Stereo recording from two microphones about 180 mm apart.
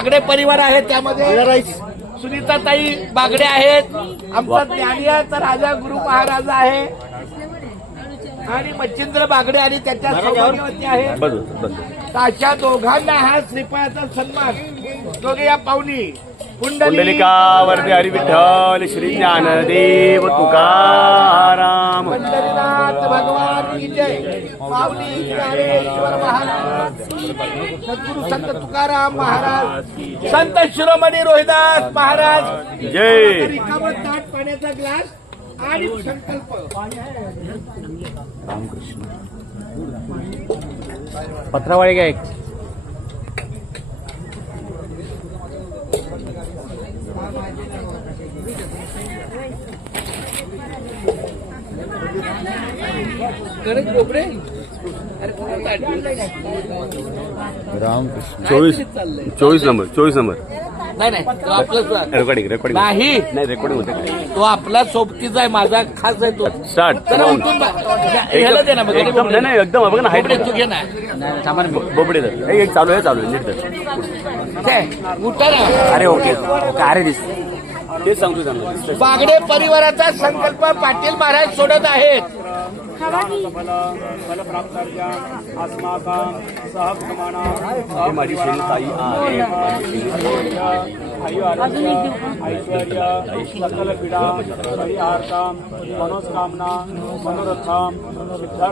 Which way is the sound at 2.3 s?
10° right (ahead or behind).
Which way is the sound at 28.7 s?
Centre (ahead or behind).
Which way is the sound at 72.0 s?
10° right (ahead or behind).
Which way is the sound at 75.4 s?
30° right (ahead or behind).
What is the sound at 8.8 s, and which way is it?
Speech, 15° right (ahead or behind).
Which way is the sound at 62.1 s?
15° left (ahead or behind).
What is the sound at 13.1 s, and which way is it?
A woman's voice, 35° right (ahead or behind).